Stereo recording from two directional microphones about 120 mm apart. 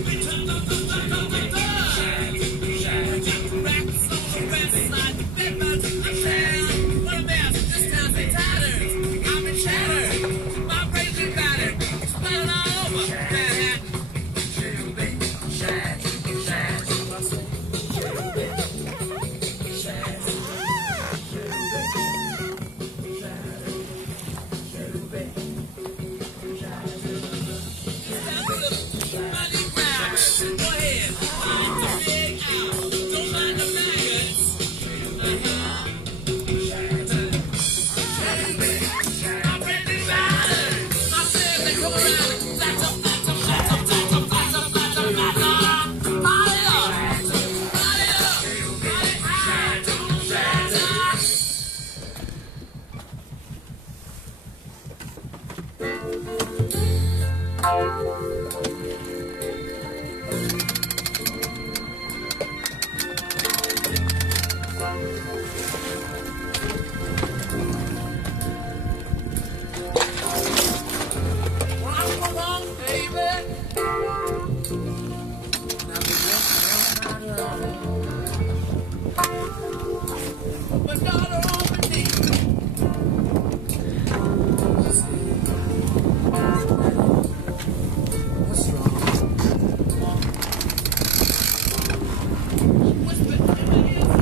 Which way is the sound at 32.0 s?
55° right (ahead or behind).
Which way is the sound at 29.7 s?
Centre (ahead or behind).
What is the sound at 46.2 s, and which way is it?
Music, 25° left (ahead or behind).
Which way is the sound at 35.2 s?
50° right (ahead or behind).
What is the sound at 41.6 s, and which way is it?
Music, 5° right (ahead or behind).